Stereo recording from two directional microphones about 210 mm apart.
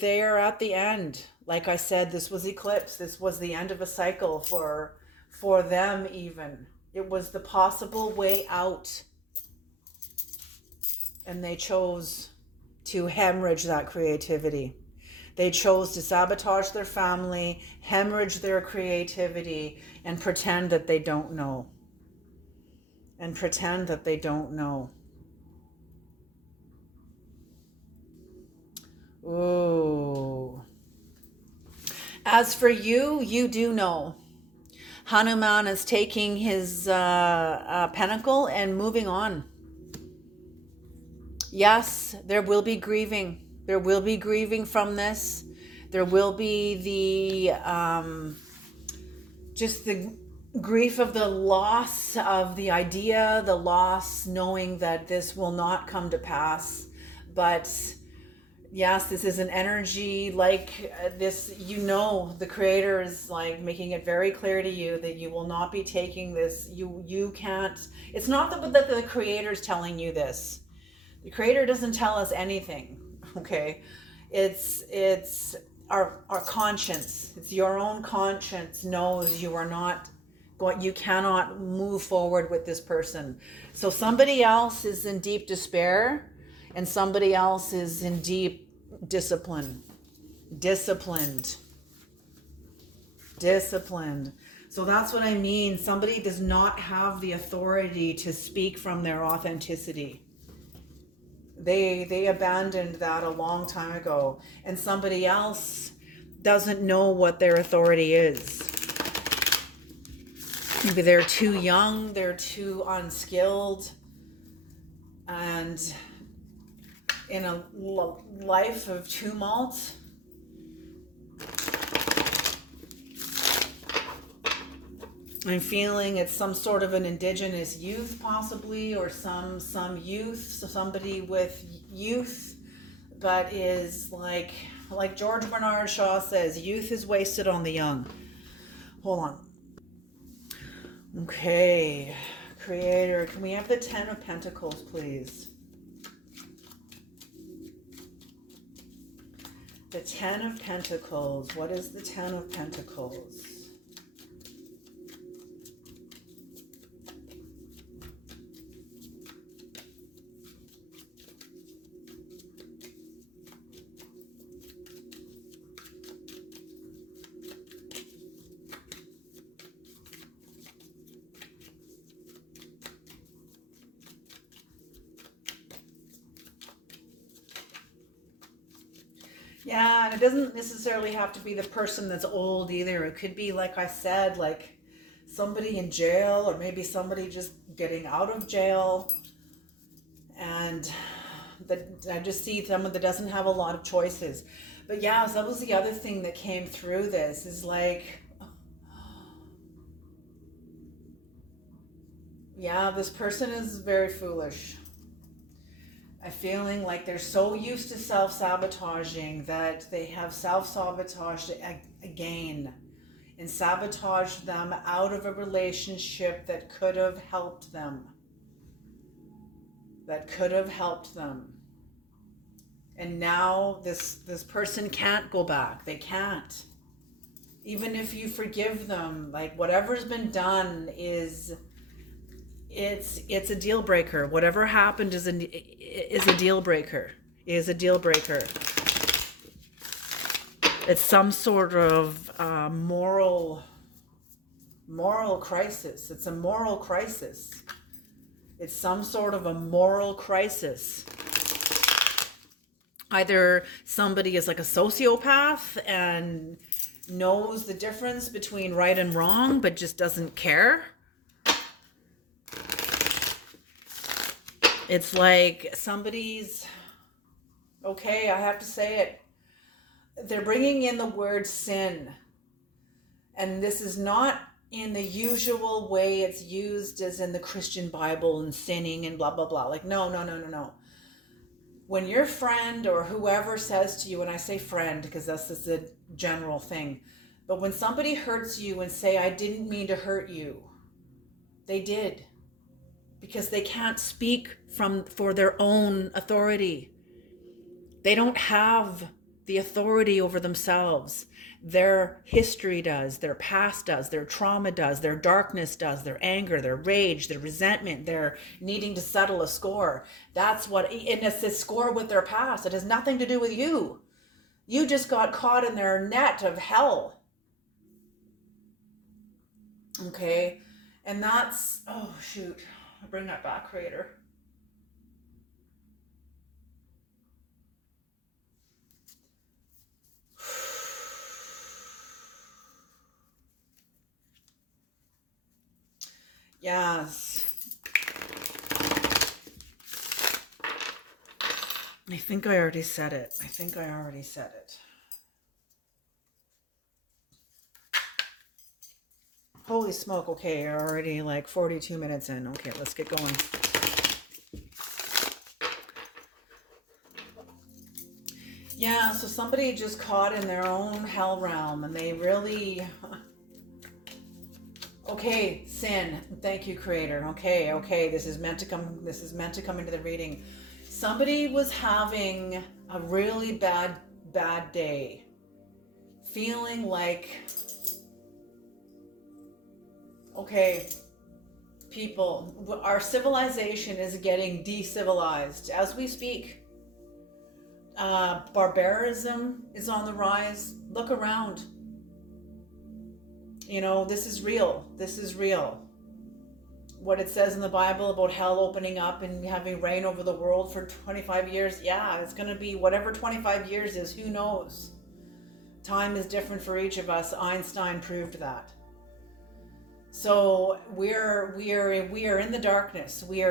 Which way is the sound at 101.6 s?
15° left (ahead or behind).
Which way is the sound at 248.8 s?
25° left (ahead or behind).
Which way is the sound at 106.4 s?
40° left (ahead or behind).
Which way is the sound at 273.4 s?
20° left (ahead or behind).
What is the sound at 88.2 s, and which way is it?
Speech, centre (ahead or behind).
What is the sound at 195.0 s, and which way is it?
Speech, 35° left (ahead or behind).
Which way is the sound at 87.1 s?
15° left (ahead or behind).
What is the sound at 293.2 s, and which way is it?
A woman's voice, 25° left (ahead or behind).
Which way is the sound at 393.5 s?
25° left (ahead or behind).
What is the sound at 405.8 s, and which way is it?
Speech, 25° left (ahead or behind).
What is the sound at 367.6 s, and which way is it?
A woman's voice, 25° left (ahead or behind).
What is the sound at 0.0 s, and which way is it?
Speech, 25° left (ahead or behind).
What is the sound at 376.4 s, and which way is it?
A woman's voice, 25° left (ahead or behind).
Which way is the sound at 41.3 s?
Centre (ahead or behind).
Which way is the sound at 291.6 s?
20° left (ahead or behind).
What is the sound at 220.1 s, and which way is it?
Speech, 30° left (ahead or behind).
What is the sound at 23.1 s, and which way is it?
Speech, 10° left (ahead or behind).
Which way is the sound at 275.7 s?
20° left (ahead or behind).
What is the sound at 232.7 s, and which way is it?
Speech, 30° left (ahead or behind).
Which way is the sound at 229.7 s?
25° left (ahead or behind).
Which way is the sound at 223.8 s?
35° left (ahead or behind).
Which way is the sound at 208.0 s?
30° left (ahead or behind).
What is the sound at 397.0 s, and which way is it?
Speech, 20° left (ahead or behind).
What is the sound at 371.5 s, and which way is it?
A woman's voice, 30° left (ahead or behind).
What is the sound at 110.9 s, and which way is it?
Speech, 45° left (ahead or behind).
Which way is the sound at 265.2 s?
60° left (ahead or behind).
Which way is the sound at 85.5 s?
20° left (ahead or behind).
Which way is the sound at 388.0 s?
25° left (ahead or behind).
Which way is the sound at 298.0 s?
40° left (ahead or behind).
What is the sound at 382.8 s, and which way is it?
A woman's voice, 30° left (ahead or behind).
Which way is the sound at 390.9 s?
25° left (ahead or behind).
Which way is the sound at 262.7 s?
15° left (ahead or behind).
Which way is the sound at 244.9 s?
25° left (ahead or behind).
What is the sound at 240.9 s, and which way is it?
Speech, 55° left (ahead or behind).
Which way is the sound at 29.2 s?
20° left (ahead or behind).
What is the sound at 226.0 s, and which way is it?
Speech, 25° left (ahead or behind).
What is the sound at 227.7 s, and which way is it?
Speech, 25° left (ahead or behind).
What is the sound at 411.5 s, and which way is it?
Speech, 25° left (ahead or behind).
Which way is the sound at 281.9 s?
30° left (ahead or behind).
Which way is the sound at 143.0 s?
30° left (ahead or behind).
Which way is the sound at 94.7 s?
45° left (ahead or behind).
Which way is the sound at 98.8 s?
35° left (ahead or behind).